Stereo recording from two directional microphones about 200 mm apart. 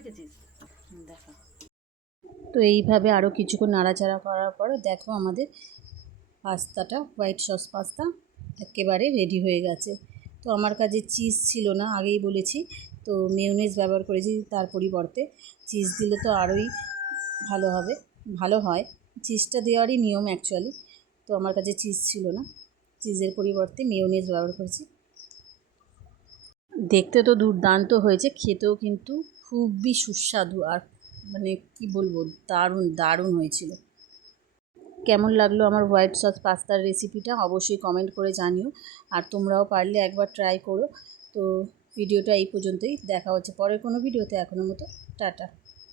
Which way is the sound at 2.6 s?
40° right (ahead or behind).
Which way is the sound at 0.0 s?
Centre (ahead or behind).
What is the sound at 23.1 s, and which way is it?
Speech, 25° right (ahead or behind).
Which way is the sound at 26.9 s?
40° right (ahead or behind).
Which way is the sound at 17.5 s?
30° right (ahead or behind).